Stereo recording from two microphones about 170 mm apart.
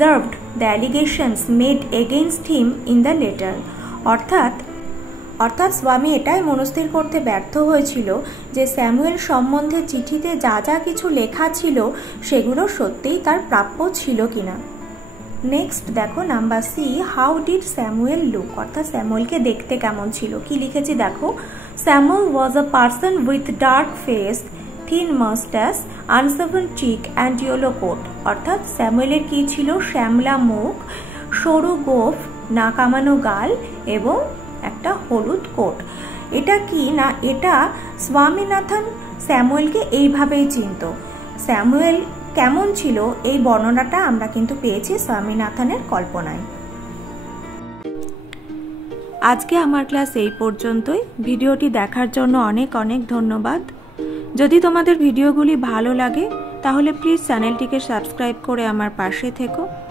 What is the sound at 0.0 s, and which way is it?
A woman's voice, 15° right (ahead or behind).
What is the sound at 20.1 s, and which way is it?
Speech, 15° right (ahead or behind).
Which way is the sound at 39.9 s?
15° right (ahead or behind).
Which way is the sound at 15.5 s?
20° right (ahead or behind).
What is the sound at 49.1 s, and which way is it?
Speech, centre (ahead or behind).